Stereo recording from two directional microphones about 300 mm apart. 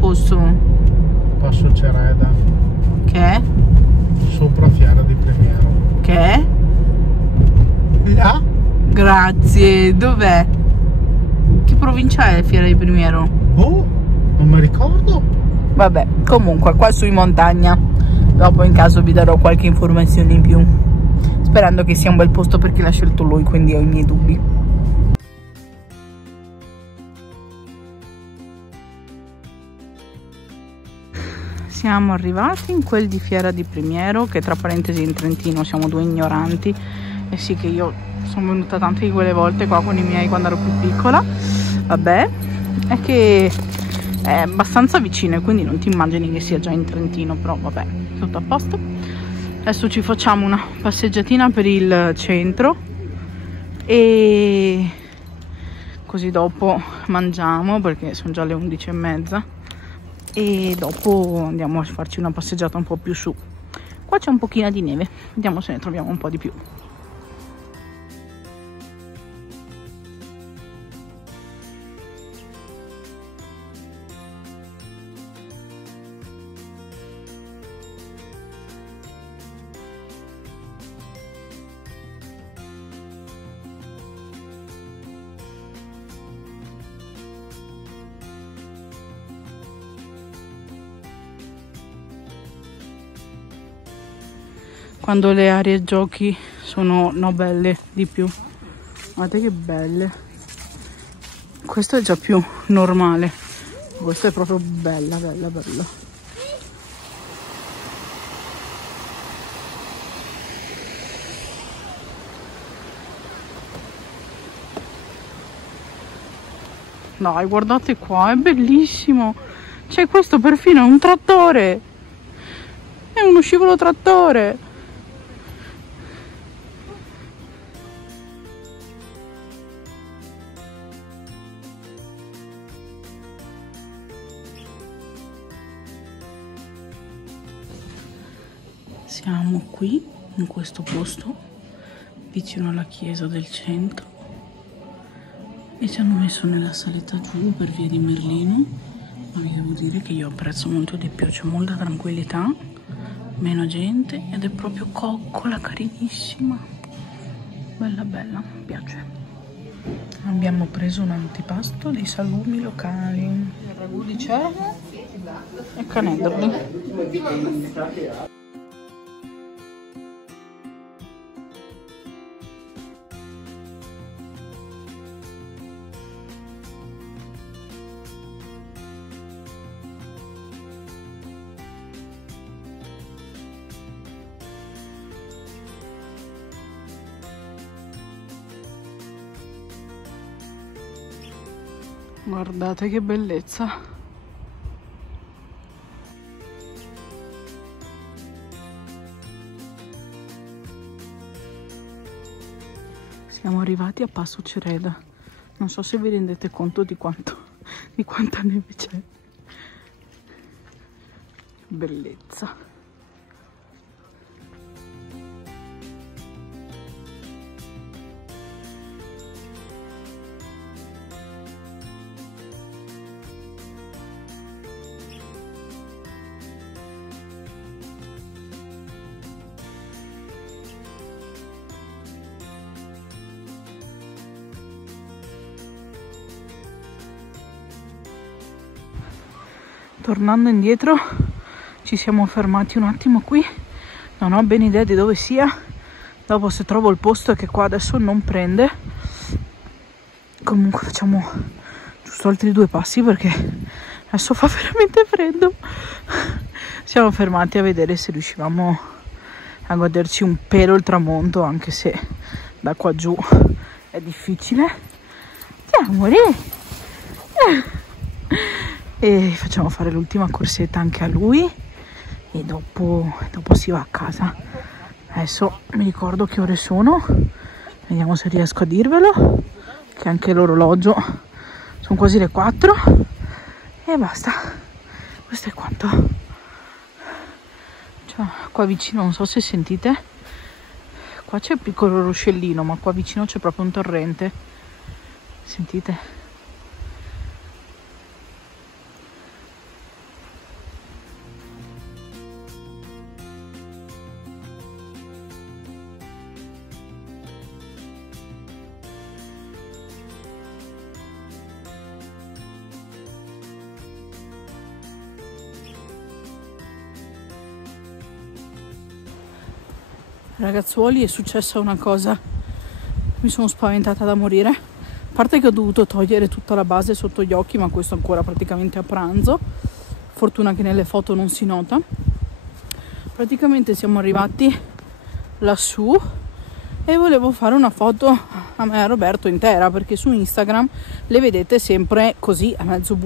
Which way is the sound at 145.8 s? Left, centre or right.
Centre.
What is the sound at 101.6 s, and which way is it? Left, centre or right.
Speech, centre.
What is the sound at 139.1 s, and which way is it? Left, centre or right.
Speech, centre.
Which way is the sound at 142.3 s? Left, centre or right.
Centre.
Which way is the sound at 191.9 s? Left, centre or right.
Centre.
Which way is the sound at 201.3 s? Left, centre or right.
Centre.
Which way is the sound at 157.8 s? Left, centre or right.
Centre.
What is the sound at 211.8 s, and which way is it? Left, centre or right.
Speech, centre.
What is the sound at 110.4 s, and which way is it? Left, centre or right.
Vehicle, right.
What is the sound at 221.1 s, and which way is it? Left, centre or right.
Music, centre.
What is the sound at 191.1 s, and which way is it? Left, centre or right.
Music, centre.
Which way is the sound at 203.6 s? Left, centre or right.
Centre.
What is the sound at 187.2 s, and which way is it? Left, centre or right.
Music, centre.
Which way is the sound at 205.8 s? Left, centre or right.
Centre.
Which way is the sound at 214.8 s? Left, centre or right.
Centre.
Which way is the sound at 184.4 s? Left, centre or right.
Centre.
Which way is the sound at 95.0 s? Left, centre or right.
Centre.